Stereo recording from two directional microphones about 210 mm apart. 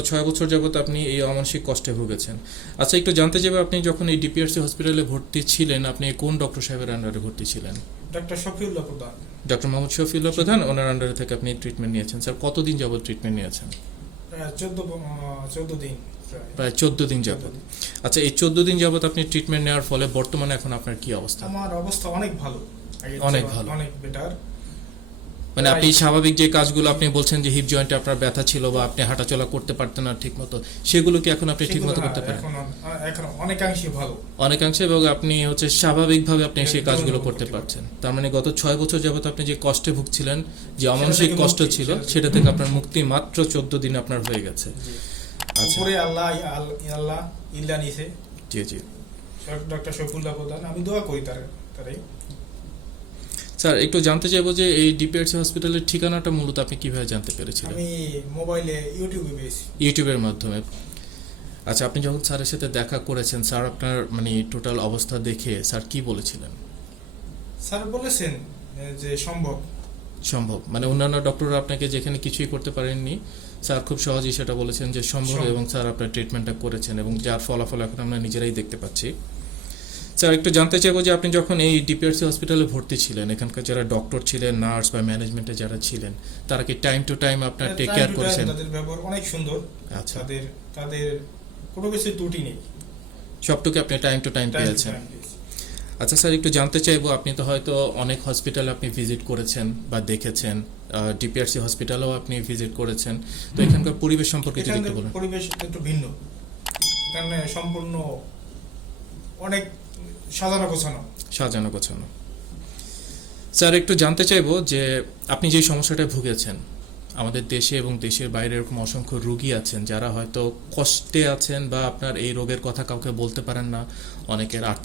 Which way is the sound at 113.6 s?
55° right (ahead or behind).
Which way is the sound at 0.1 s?
55° right (ahead or behind).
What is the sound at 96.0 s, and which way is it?
Speech, 55° right (ahead or behind).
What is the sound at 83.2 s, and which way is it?
Speech, 50° right (ahead or behind).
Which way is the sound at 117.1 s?
50° right (ahead or behind).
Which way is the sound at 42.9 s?
50° right (ahead or behind).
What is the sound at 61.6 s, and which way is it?
Speech, 55° right (ahead or behind).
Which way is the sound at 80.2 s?
50° right (ahead or behind).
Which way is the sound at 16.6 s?
55° right (ahead or behind).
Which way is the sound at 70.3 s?
55° right (ahead or behind).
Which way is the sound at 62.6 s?
50° right (ahead or behind).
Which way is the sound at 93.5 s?
55° right (ahead or behind).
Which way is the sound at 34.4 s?
50° right (ahead or behind).